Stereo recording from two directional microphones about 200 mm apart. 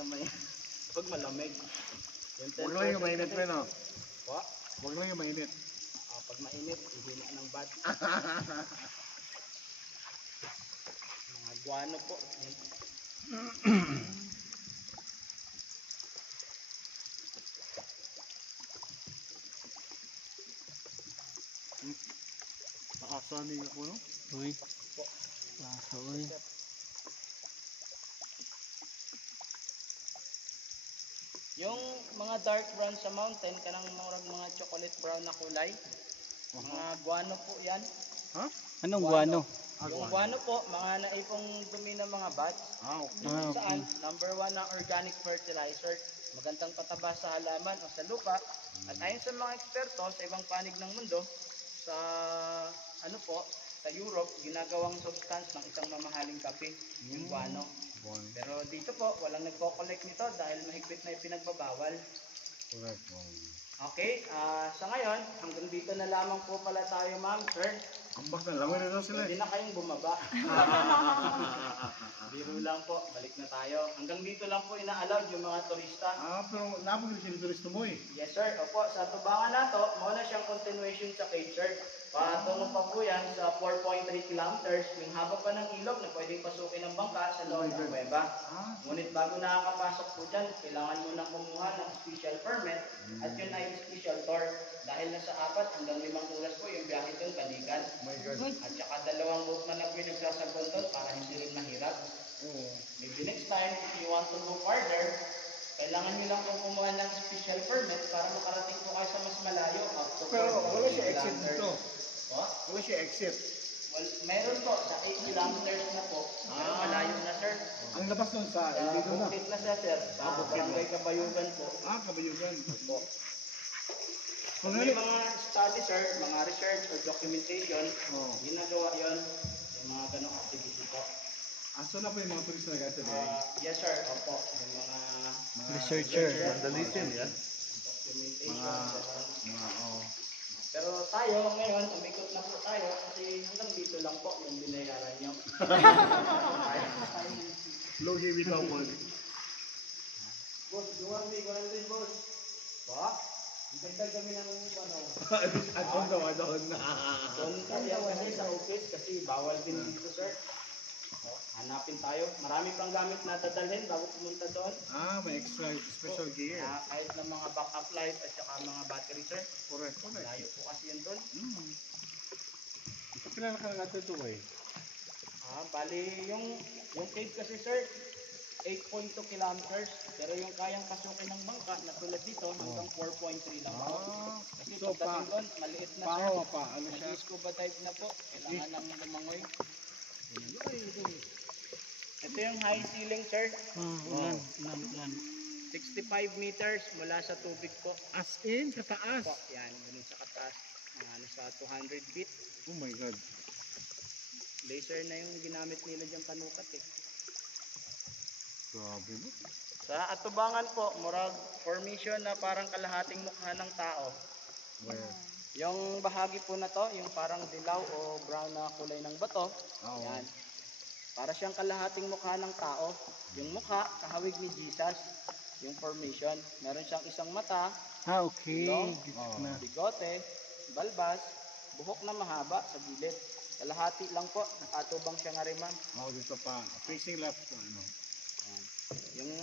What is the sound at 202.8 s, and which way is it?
Speech, 35° right (ahead or behind).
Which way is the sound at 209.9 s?
5° right (ahead or behind).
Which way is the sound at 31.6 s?
25° right (ahead or behind).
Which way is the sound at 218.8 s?
20° left (ahead or behind).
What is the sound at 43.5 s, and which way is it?
Speech, 30° right (ahead or behind).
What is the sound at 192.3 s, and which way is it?
Speech, 40° right (ahead or behind).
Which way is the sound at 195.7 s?
55° right (ahead or behind).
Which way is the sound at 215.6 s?
10° left (ahead or behind).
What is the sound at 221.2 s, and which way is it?
Speech, 20° left (ahead or behind).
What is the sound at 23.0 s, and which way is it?
Water, 15° right (ahead or behind).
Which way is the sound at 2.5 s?
15° left (ahead or behind).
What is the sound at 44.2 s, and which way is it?
Speech, 20° right (ahead or behind).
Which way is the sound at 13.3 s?
Centre (ahead or behind).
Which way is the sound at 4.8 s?
20° left (ahead or behind).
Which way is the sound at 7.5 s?
15° left (ahead or behind).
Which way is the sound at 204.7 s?
50° right (ahead or behind).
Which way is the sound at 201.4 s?
55° right (ahead or behind).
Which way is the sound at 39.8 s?
25° right (ahead or behind).